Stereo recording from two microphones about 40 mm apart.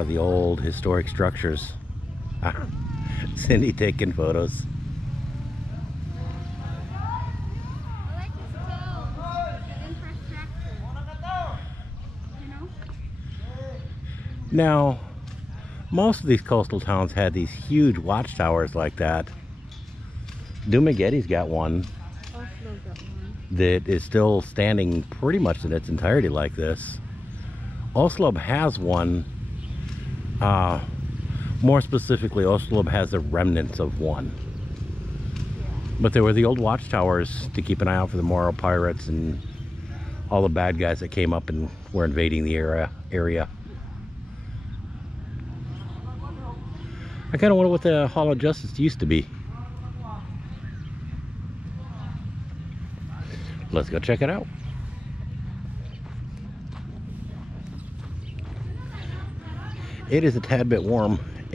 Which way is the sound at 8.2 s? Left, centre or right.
Right.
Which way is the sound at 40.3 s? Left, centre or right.
Centre.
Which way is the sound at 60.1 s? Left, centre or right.
Centre.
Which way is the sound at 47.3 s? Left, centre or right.
Centre.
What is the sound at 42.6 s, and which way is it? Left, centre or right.
Speech, centre.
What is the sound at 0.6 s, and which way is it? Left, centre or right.
Speech, left.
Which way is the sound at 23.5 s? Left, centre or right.
Centre.